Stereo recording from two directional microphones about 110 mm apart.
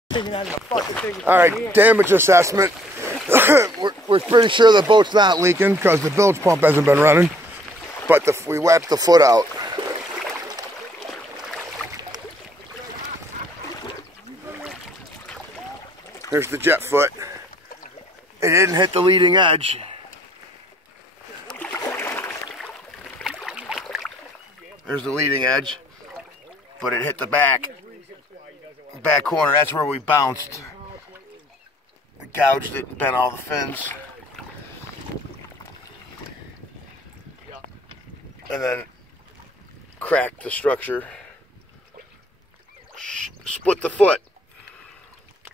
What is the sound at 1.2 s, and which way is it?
Speech, 20° right (ahead or behind).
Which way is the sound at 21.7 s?
25° left (ahead or behind).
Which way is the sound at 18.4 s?
25° right (ahead or behind).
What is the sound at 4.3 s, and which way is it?
Speech, 45° right (ahead or behind).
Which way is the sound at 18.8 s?
50° right (ahead or behind).